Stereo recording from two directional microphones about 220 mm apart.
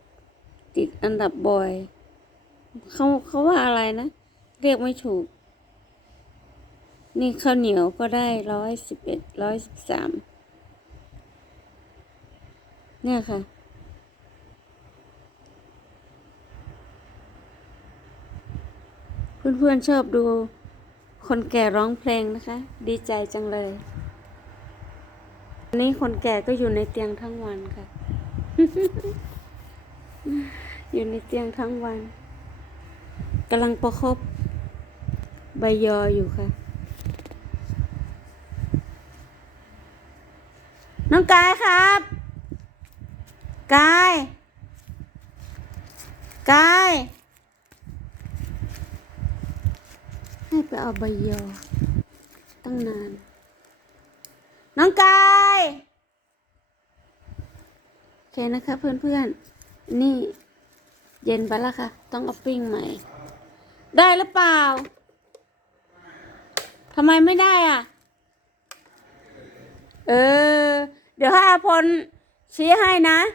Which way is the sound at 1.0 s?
20° left (ahead or behind).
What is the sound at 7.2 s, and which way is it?
A woman's voice, 25° left (ahead or behind).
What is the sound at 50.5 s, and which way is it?
Speech, 15° left (ahead or behind).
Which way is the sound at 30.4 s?
10° left (ahead or behind).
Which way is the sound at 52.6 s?
15° left (ahead or behind).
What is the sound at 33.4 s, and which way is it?
A woman's voice, 20° left (ahead or behind).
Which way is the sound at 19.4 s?
20° left (ahead or behind).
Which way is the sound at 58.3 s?
15° left (ahead or behind).